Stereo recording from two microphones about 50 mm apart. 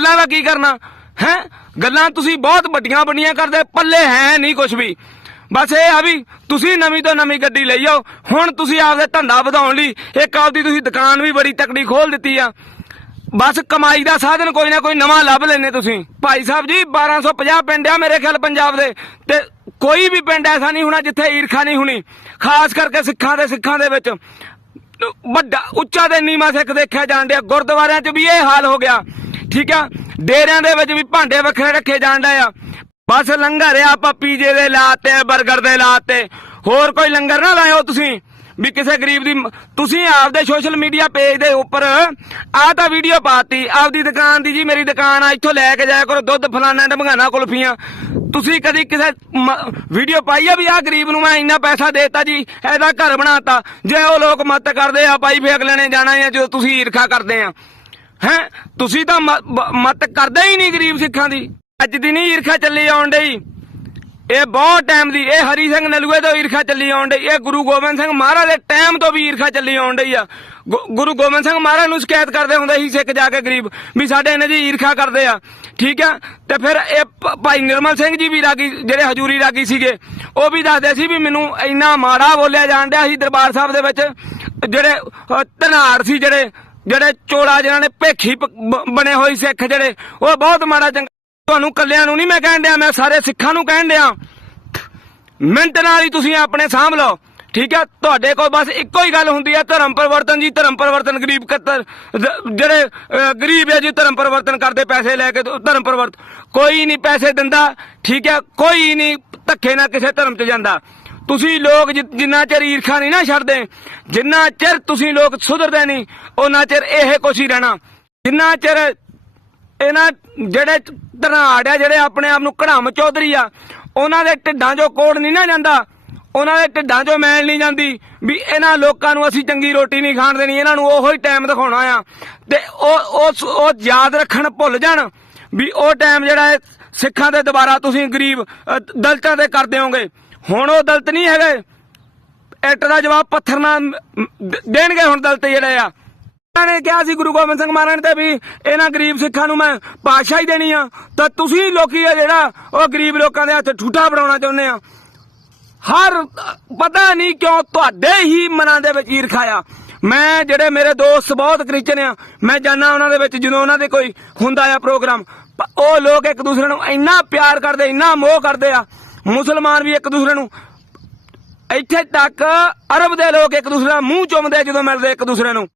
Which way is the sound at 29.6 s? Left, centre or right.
Centre.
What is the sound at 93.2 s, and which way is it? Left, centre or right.
Speech, right.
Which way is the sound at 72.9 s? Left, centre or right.
Centre.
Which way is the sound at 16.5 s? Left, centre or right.
Centre.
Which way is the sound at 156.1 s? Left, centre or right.
Right.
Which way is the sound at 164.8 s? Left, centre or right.
Right.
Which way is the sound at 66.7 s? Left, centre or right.
Right.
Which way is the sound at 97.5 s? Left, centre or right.
Centre.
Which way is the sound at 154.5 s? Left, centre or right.
Right.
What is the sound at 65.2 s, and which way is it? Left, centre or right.
A man's voice, centre.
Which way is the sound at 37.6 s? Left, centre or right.
Right.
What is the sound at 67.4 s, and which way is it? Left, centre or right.
A man's voice, right.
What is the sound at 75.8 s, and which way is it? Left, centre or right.
A man's voice, right.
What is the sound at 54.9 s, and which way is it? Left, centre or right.
Speech, right.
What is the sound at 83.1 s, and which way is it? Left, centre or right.
A man's voice, right.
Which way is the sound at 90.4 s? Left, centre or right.
Right.